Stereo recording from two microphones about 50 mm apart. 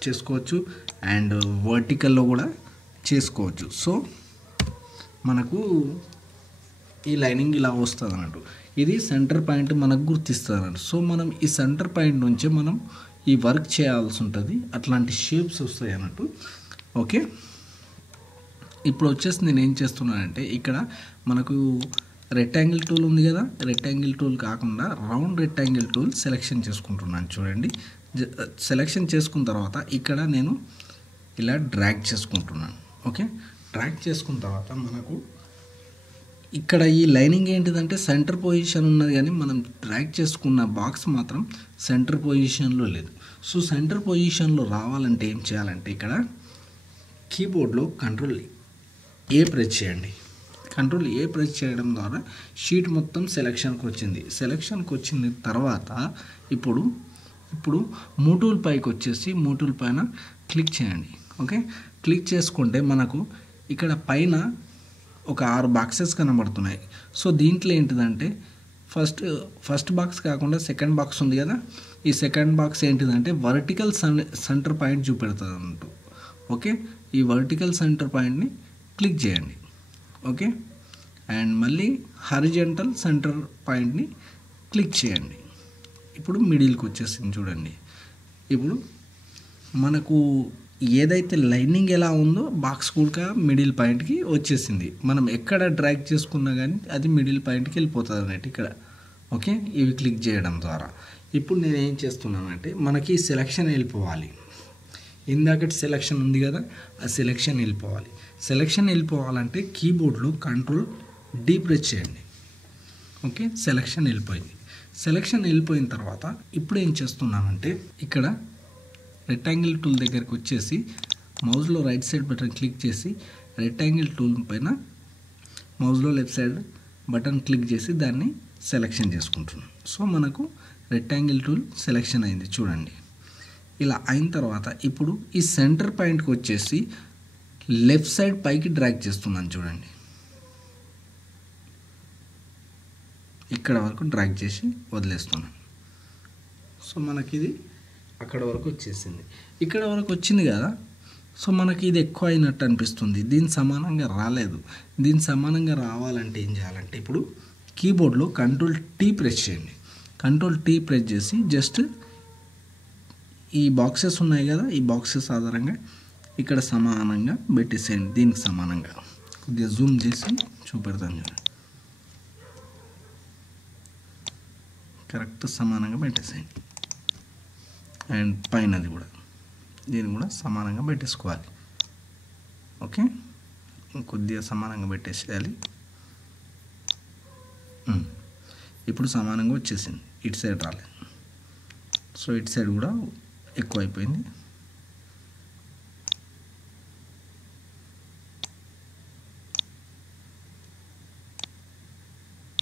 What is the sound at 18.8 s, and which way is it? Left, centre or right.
Speech, centre.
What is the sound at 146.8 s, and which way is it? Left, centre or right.
Speech, centre.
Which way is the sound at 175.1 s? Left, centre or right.
Centre.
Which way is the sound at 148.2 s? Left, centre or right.
Centre.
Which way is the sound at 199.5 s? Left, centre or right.
Left.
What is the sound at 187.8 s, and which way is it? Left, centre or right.
Speech, centre.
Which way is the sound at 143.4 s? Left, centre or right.
Centre.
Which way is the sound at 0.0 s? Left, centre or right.
Centre.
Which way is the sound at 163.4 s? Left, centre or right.
Centre.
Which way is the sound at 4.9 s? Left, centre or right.
Centre.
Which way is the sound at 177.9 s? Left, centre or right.
Centre.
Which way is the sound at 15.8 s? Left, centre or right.
Centre.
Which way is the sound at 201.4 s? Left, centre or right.
Left.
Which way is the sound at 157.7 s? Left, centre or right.
Centre.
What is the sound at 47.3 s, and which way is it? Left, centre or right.
Speech, centre.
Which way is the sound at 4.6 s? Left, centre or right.
Left.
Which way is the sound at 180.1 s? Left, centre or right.
Centre.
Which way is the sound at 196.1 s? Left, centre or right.
Left.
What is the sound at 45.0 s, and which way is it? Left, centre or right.
Speech, centre.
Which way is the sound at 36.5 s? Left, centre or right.
Centre.